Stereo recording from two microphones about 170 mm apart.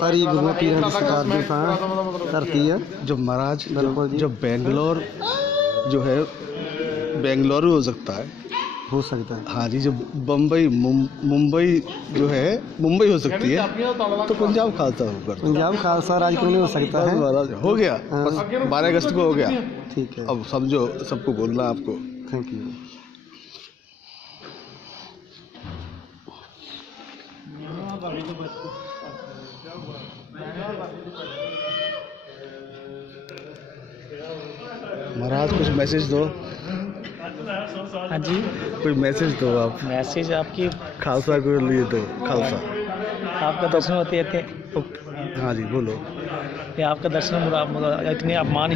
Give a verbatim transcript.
सारी गुरुओं की सरकार जो था करती है, जो महाराज जो, जो बेंगलोर जो है बेंगलोर हो सकता है हो सकता है हाँ जी, जो बम्बई मुंबई जो है मुंबई हो सकती है, तो पंजाब खालसा होगा, पंजाब खालसा राज क्यों नहीं हो सकता है महाराज, हो गया बस बारह अगस्त को हो गया, ठीक है। अब समझो, सबको बोलना आपको। Thank you. महाराज कुछ मैसेज दो। हाँ जी, कोई मैसेज दो आप। मैसेज आपकी खालसा को लिए तो खालसा आपका दर्शन होते थे। हाँ जी बोलो। आपका दर्शन इतने अपमान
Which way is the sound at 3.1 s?
5° right (ahead or behind).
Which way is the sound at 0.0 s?
30° right (ahead or behind).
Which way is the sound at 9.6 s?
5° right (ahead or behind).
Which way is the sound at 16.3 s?
40° right (ahead or behind).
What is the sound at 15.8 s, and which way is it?
Speech, 35° right (ahead or behind).